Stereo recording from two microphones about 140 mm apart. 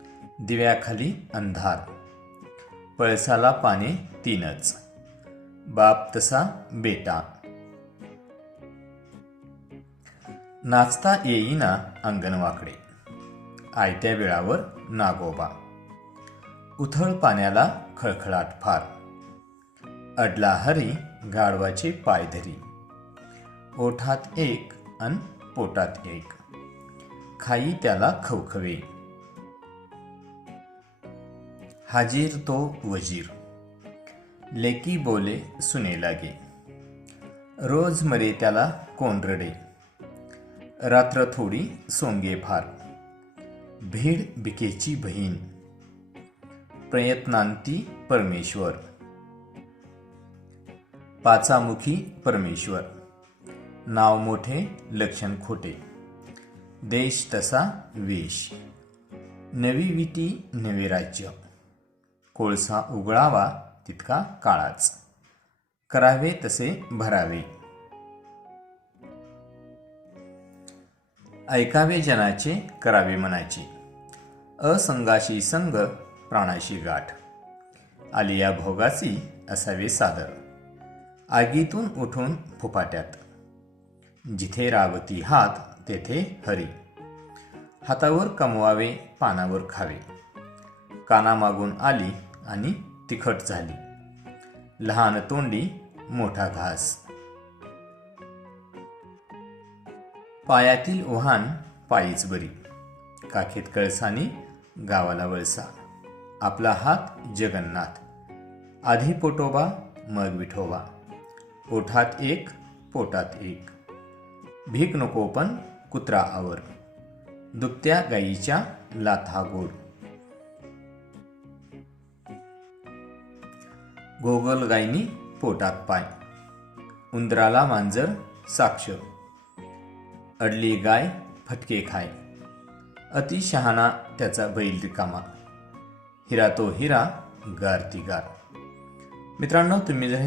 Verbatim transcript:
दिव्याखाली अंधार, पळसाला पाने तीनच, बाप तसा बेटा. नाचता येईना अंगणवाकडे, आयत्या वेळावर नागोबा. उथळ पाण्याला खळखळाट फार, अडला हरी गाढवाचे पाय धरी. ओठात एक अन पोटात एक, खाई त्याला खवखवे. हाजीर तो वजीर, लेकी बोले सुने लागे. रोज मरे त्याला कोण रडे, रात्र थोडी सोंगे फार. भीड बिकेची बहीण, प्रयत्नांती परमेश्वर. पाचामुखी परमेश्वर, नाव मोठे लक्षण खोटे. देश तसा वेश, नवी विटी नवे राज्य. कोळसा उगळावा तितका काळाच, करावे तसे भरावे. ऐकावे जनाचे करावे मनाची, असंगाशी संग प्राणाशी गाठ. आलिया भोगासी असावे सादर, आगीतून उठून फुफाट्यात. जिथे रावती हात तेथे हरी, हातावर कमवावे पानावर खावे. कानामागून आली आणि तिखट झाली, लहान तोंडी मोठा घास. पायातील ओहान पायीच बरी, काखेत कळसानी गावाला वळसा. आपला हात जगन्नाथ, आधी पोटोबा मग विठोबा. ओठात एक पोटात एक, भीक नको पण कुत्रा आवर. दुभत्या गाईच्या लाथा गोड, गोगल गायनी पोटात पाय. उंदराला मांजर साक्ष, अडली गाय फटके खाय. अतिशहाणा त्याचा बैल रिकामा, हिरा तो हिरा गार ती गार. मित्रांनो, तुम्ही जर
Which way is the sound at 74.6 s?
25° right (ahead or behind).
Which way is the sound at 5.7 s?
25° right (ahead or behind).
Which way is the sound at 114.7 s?
30° right (ahead or behind).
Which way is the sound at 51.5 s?
25° right (ahead or behind).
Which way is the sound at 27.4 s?
25° right (ahead or behind).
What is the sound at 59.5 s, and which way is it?
Speech, 25° right (ahead or behind).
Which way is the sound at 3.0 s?
25° right (ahead or behind).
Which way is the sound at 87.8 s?
25° right (ahead or behind).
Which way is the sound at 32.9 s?
25° right (ahead or behind).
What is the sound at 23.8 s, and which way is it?
Speech, 25° right (ahead or behind).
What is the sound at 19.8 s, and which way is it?
Music, centre (ahead or behind).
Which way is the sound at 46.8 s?
25° right (ahead or behind).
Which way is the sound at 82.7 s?
20° right (ahead or behind).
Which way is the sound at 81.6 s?
30° right (ahead or behind).